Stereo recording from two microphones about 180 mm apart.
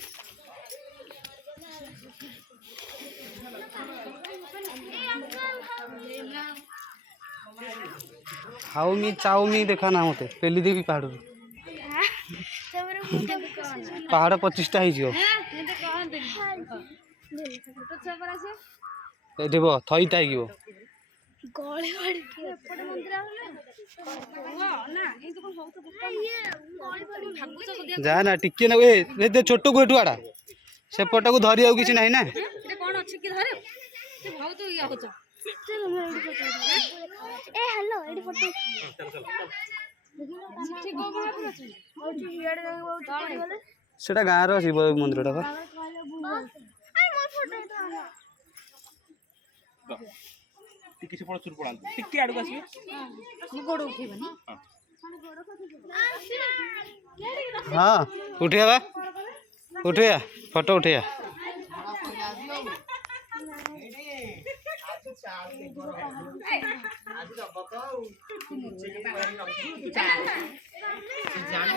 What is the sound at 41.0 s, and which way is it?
Speech, 45° left (ahead or behind).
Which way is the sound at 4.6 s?
35° right (ahead or behind).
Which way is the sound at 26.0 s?
20° left (ahead or behind).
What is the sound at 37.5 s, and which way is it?
A child's voice, 10° right (ahead or behind).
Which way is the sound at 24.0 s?
35° left (ahead or behind).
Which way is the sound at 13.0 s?
30° right (ahead or behind).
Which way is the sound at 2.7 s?
20° right (ahead or behind).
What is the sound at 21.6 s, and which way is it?
A man's voice, 30° right (ahead or behind).